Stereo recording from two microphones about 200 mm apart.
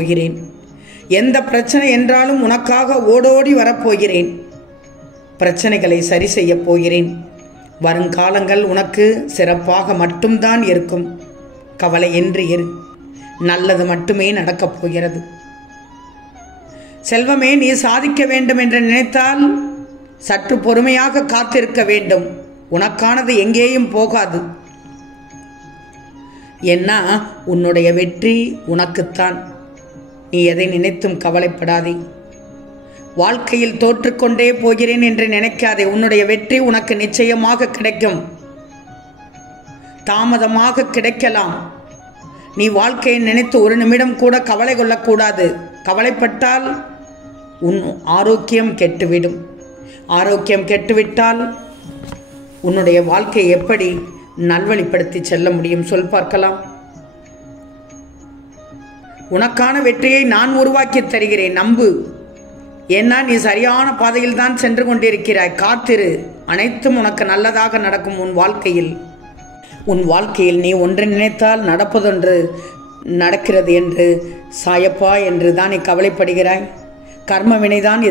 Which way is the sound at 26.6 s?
40° left (ahead or behind).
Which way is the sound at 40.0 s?
40° left (ahead or behind).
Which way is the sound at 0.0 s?
50° left (ahead or behind).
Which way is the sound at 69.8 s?
35° left (ahead or behind).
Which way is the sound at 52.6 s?
45° left (ahead or behind).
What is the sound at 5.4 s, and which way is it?
Speech, 50° left (ahead or behind).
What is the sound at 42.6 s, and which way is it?
A man's voice, 40° left (ahead or behind).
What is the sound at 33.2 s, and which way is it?
A man's voice, 40° left (ahead or behind).